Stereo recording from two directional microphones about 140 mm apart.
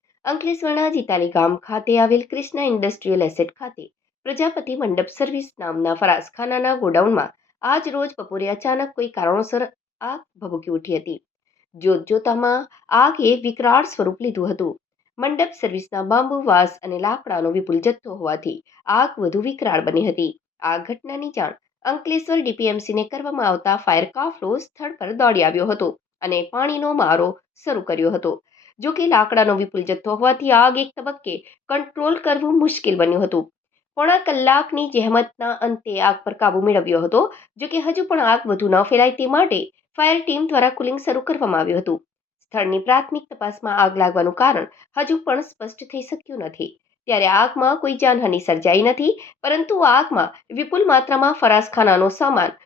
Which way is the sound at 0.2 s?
20° left (ahead or behind).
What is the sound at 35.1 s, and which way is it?
Speech, 15° left (ahead or behind).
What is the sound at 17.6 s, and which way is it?
A woman's voice, 20° left (ahead or behind).